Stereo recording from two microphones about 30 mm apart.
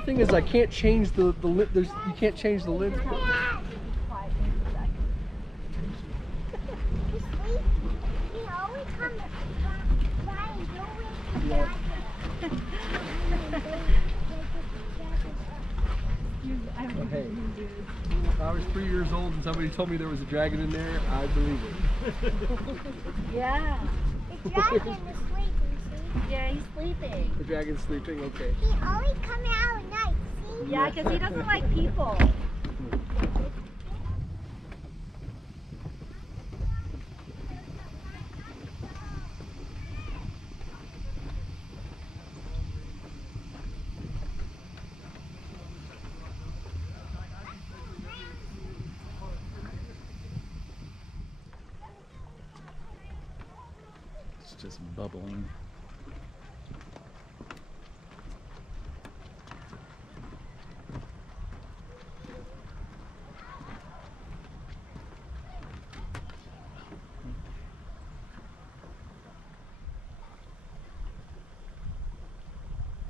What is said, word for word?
Thing is, I can't change the the lid. There's you can't change the lid. Yeah. But hey, if I was three years old and somebody told me there was a dragon in there, I'd believe it. Yeah. The dragon is sleeping, see? Yeah, he's sleeping. The dragon's sleeping, okay. He always comes out at night, see? Yeah, because he doesn't like people. Just bubbling.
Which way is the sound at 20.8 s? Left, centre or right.
Right.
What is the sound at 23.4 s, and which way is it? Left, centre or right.
Speech, right.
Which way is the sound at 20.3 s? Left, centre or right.
Right.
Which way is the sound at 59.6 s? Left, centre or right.
Right.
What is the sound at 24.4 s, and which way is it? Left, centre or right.
A child's voice, right.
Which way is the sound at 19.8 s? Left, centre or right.
Right.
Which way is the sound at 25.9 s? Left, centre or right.
Right.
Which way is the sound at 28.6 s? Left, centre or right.
Right.